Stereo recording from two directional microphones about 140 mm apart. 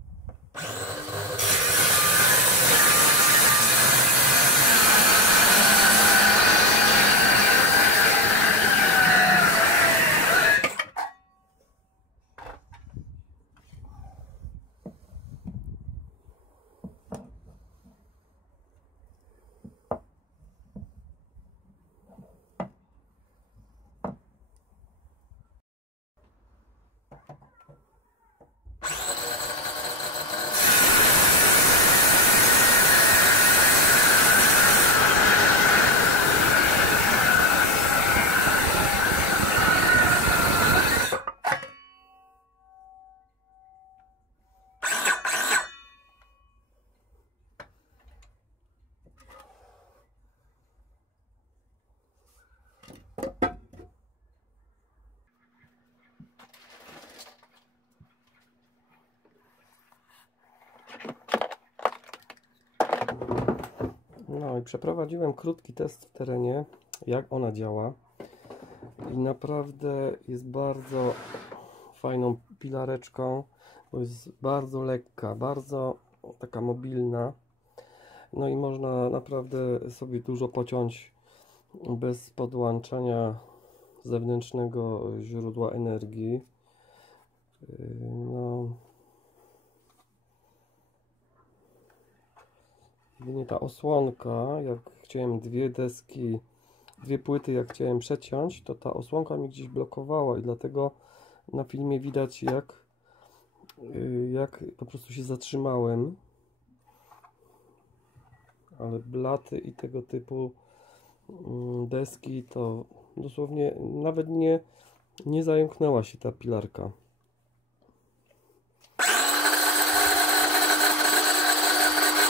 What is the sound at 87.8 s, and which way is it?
Speech, 45° left (ahead or behind).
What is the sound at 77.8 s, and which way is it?
Speech, 35° left (ahead or behind).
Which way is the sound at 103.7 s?
40° left (ahead or behind).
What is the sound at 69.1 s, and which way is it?
Speech, 50° left (ahead or behind).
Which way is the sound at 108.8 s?
45° left (ahead or behind).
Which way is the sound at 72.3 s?
25° left (ahead or behind).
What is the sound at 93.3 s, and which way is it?
Speech, 40° left (ahead or behind).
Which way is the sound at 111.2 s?
45° left (ahead or behind).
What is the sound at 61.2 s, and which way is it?
Crushing, 10° left (ahead or behind).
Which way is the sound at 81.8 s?
40° left (ahead or behind).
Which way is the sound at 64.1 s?
35° left (ahead or behind).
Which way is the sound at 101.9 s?
40° left (ahead or behind).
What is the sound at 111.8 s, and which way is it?
Speech, 45° left (ahead or behind).